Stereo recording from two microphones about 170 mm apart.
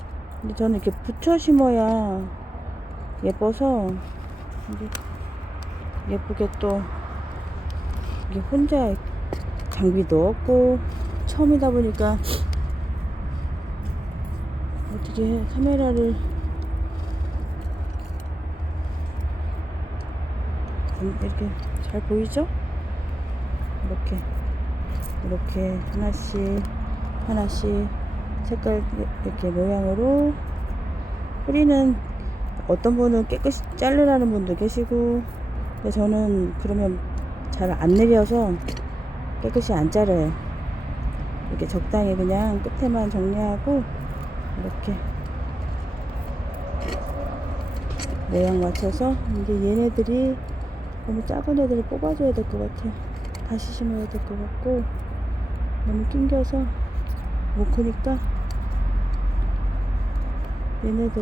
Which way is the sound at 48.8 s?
20° right (ahead or behind).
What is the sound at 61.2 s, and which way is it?
Speech, 20° right (ahead or behind).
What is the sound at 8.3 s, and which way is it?
Speech, 10° right (ahead or behind).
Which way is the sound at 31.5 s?
20° right (ahead or behind).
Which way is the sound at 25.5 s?
15° right (ahead or behind).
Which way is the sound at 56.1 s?
20° right (ahead or behind).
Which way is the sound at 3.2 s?
15° right (ahead or behind).